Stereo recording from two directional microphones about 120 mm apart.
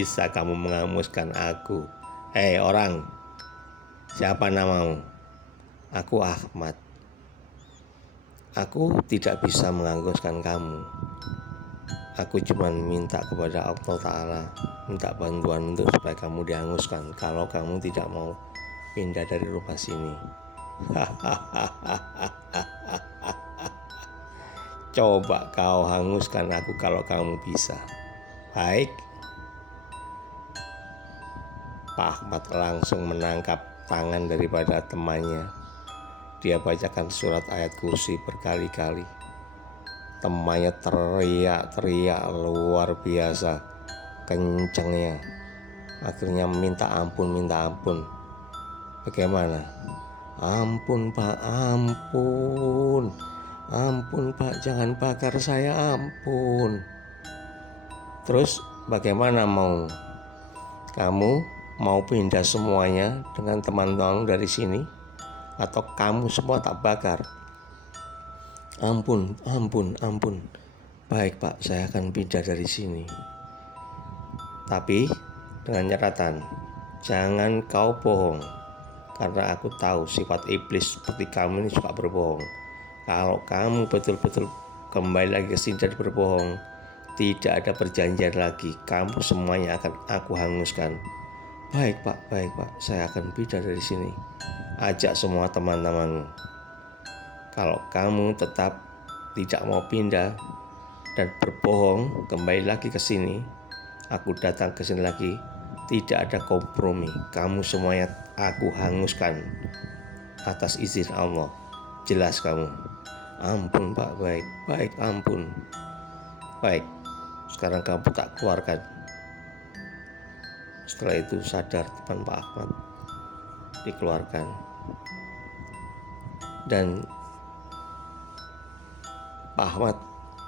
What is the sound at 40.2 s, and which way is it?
Speech, 80° left.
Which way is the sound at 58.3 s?
90° left.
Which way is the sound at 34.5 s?
90° left.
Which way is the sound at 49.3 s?
90° left.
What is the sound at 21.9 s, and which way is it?
Music, 90° left.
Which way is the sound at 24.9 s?
90° left.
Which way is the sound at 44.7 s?
90° left.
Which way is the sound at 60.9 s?
75° left (ahead or behind).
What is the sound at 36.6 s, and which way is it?
Speech, 90° left.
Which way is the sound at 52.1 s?
85° left.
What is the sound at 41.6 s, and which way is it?
Speech, 90° left.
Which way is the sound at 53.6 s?
90° left.